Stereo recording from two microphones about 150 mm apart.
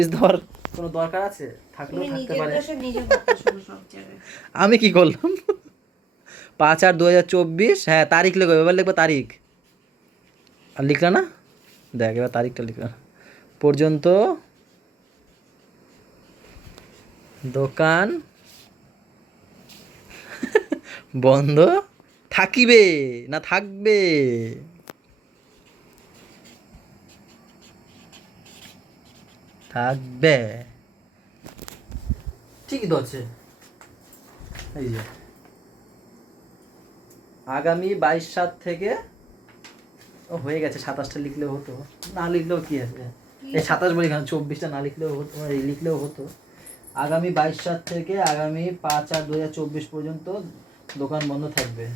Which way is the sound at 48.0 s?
Centre (ahead or behind).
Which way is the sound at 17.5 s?
5° right (ahead or behind).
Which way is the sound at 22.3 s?
Centre (ahead or behind).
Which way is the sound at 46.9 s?
Centre (ahead or behind).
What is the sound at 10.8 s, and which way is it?
Speech, 5° right (ahead or behind).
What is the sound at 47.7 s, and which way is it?
Speech, 15° right (ahead or behind).